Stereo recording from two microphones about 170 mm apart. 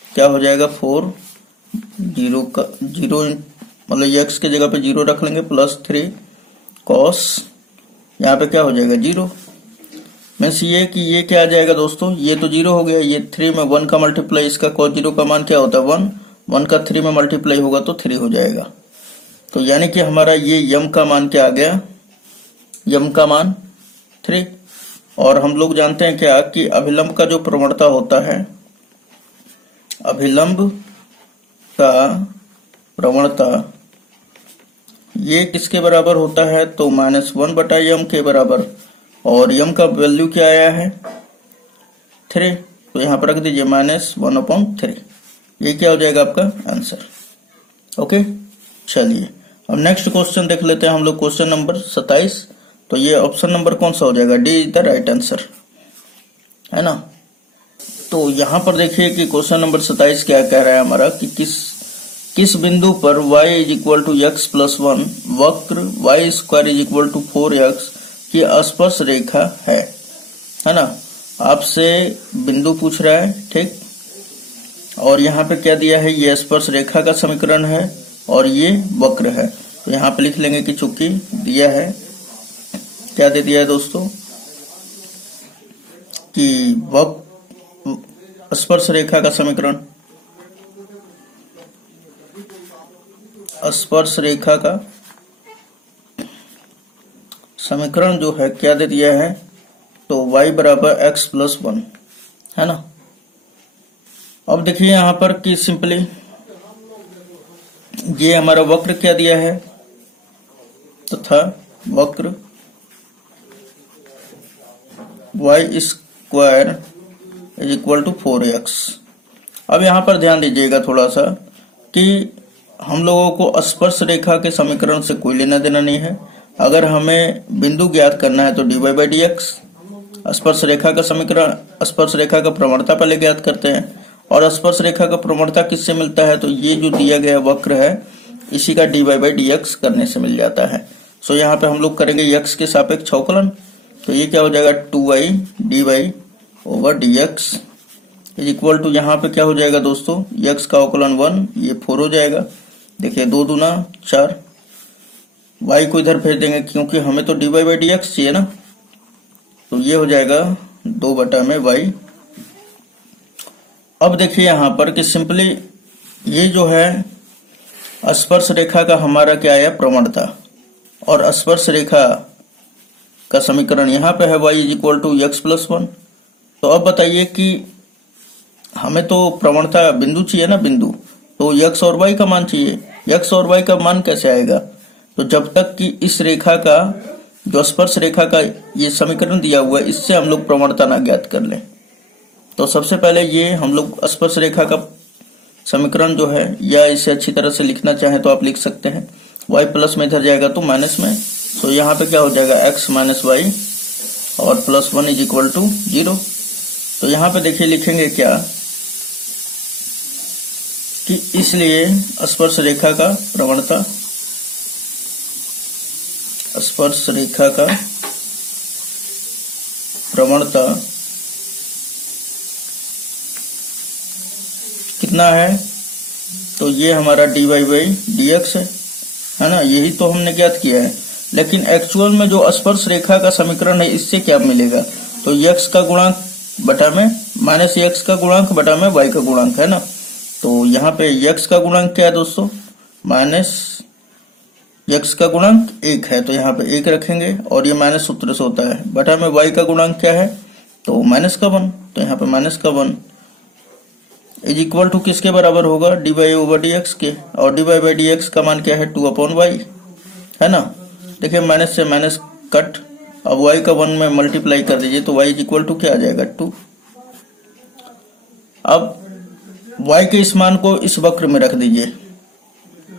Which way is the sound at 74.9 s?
40° left (ahead or behind).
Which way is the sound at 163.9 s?
40° left (ahead or behind).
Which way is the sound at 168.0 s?
40° left (ahead or behind).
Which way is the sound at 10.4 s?
35° left (ahead or behind).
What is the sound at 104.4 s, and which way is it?
A man's voice, 40° left (ahead or behind).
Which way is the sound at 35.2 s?
35° left (ahead or behind).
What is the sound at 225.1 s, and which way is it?
Speech, 40° left (ahead or behind).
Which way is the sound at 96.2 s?
40° left (ahead or behind).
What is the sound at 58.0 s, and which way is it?
A man's voice, 30° left (ahead or behind).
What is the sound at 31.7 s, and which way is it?
Speech, 40° left (ahead or behind).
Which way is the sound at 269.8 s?
35° left (ahead or behind).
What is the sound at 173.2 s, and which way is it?
A man's voice, 35° left (ahead or behind).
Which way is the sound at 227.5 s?
40° left (ahead or behind).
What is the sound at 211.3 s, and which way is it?
Speech, 40° left (ahead or behind).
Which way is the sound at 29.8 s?
40° left (ahead or behind).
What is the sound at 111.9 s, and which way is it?
A man's voice, 40° left (ahead or behind).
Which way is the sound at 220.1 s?
40° left (ahead or behind).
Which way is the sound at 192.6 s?
35° left (ahead or behind).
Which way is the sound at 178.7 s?
35° left (ahead or behind).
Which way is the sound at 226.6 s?
40° left (ahead or behind).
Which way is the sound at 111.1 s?
40° left (ahead or behind).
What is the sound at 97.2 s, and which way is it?
A man's voice, 35° left (ahead or behind).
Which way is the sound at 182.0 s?
35° left (ahead or behind).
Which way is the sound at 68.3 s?
35° left (ahead or behind).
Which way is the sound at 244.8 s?
35° left (ahead or behind).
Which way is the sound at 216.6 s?
40° left (ahead or behind).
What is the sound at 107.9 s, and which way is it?
A man's voice, 40° left (ahead or behind).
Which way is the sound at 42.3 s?
40° left (ahead or behind).